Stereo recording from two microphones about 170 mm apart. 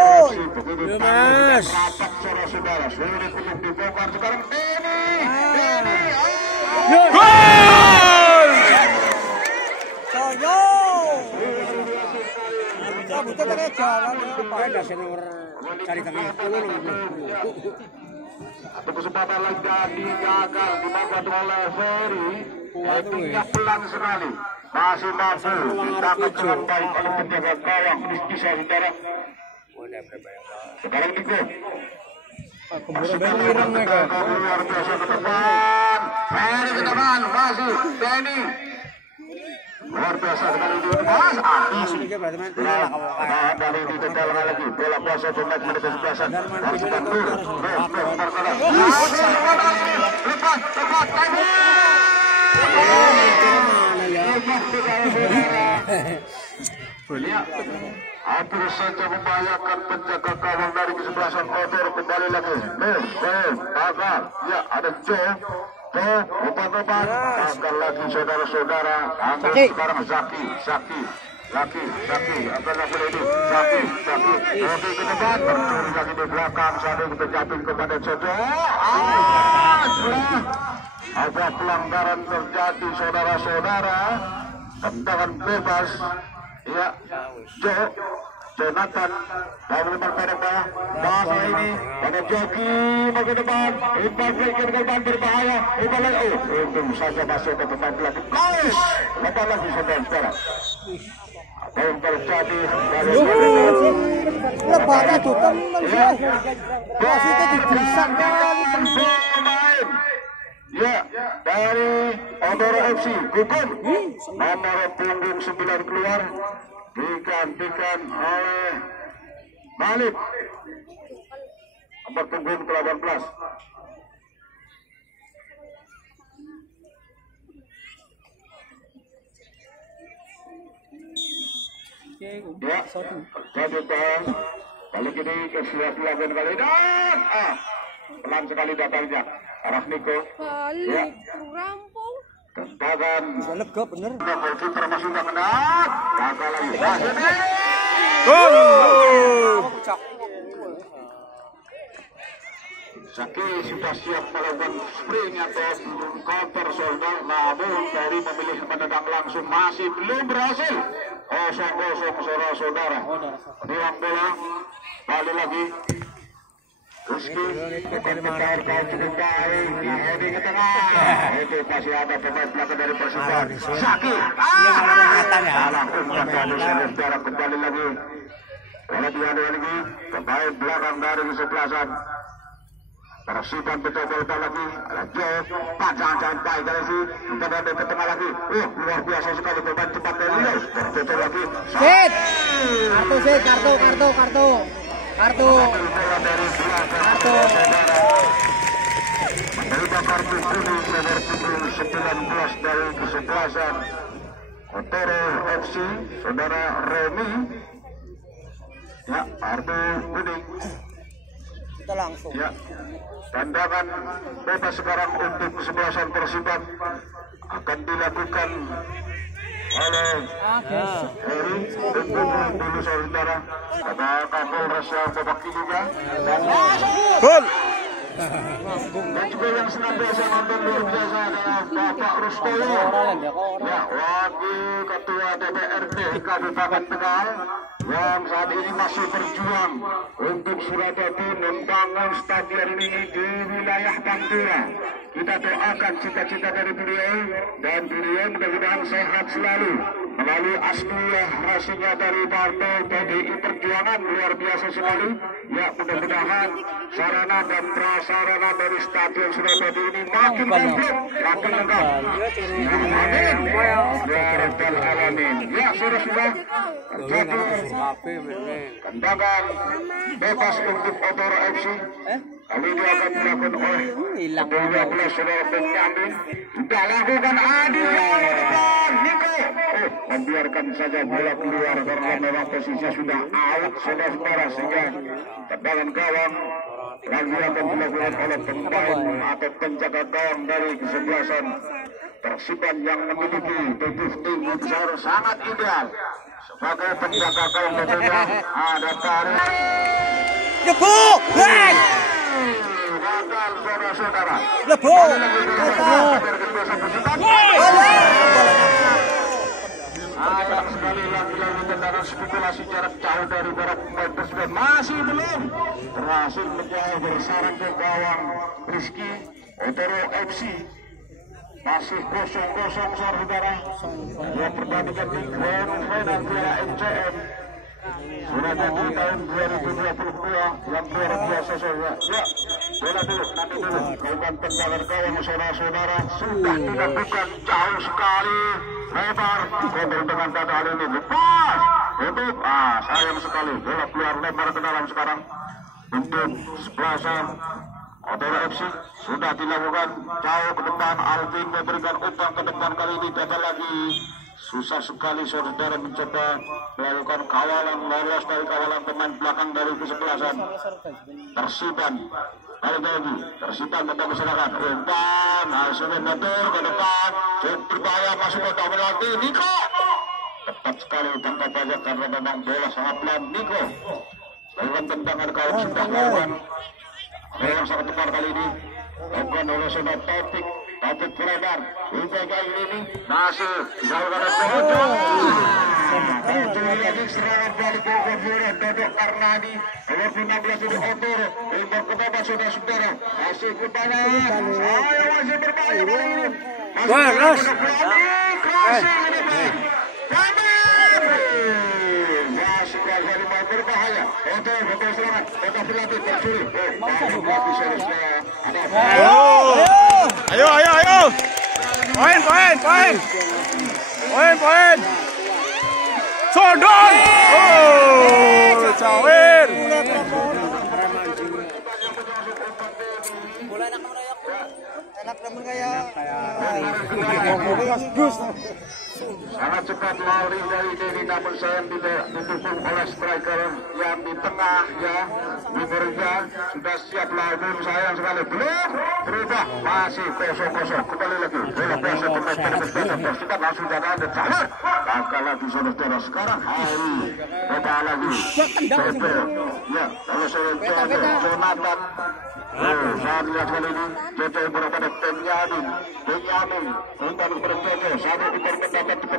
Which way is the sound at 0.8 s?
90° left.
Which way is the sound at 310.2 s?
30° right (ahead or behind).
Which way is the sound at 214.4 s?
20° left (ahead or behind).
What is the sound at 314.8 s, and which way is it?
A man's voice, 40° right (ahead or behind).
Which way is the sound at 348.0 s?
10° left (ahead or behind).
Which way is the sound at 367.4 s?
35° left (ahead or behind).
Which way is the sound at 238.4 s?
30° left (ahead or behind).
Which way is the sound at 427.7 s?
20° right (ahead or behind).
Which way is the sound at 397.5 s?
50° left (ahead or behind).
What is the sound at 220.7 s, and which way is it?
A man's voice, 30° left (ahead or behind).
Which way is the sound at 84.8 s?
25° left (ahead or behind).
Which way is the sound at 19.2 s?
40° right (ahead or behind).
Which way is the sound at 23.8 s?
10° right (ahead or behind).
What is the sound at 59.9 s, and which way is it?
Music, 20° right (ahead or behind).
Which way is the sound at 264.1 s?
65° left (ahead or behind).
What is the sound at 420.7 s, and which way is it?
Run, 55° left (ahead or behind).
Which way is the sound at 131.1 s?
55° left (ahead or behind).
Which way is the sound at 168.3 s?
50° left (ahead or behind).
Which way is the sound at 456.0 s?
35° left (ahead or behind).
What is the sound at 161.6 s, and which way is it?
A man's voice, 40° right (ahead or behind).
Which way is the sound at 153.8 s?
40° right (ahead or behind).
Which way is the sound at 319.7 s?
60° right (ahead or behind).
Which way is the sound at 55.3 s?
55° left (ahead or behind).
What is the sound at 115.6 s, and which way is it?
A man's voice, 30° left (ahead or behind).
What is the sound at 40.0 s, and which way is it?
Speech, 25° right (ahead or behind).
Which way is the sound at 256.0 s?
65° left (ahead or behind).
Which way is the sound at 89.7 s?
30° left (ahead or behind).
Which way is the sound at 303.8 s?
5° right (ahead or behind).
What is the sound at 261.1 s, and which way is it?
A man's voice, 70° left (ahead or behind).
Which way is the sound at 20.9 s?
35° right (ahead or behind).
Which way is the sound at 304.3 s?
90° left.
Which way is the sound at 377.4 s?
35° left (ahead or behind).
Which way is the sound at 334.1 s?
50° right (ahead or behind).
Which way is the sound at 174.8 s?
20° left (ahead or behind).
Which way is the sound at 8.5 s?
85° left.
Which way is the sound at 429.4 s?
30° right (ahead or behind).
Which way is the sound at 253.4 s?
65° left (ahead or behind).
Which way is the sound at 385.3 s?
30° left (ahead or behind).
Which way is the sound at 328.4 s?
35° right (ahead or behind).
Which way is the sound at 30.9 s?
50° left (ahead or behind).